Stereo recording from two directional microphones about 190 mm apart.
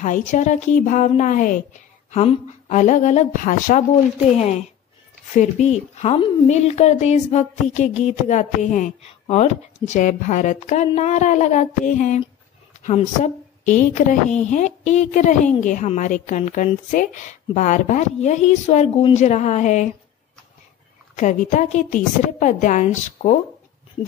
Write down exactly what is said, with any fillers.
भाईचारा की भावना है। हम अलग अलग भाषा बोलते हैं, फिर भी हम मिलकर देशभक्ति के गीत गाते हैं और जय भारत का नारा लगाते हैं। हम सब एक रहे हैं, एक रहेंगे, हमारे कण कण से बार बार यही स्वर गूंज रहा है। कविता के तीसरे पद्यांश को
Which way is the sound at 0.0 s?
40° left (ahead or behind).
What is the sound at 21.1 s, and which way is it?
A woman's voice, 40° left (ahead or behind).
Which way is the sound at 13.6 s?
40° left (ahead or behind).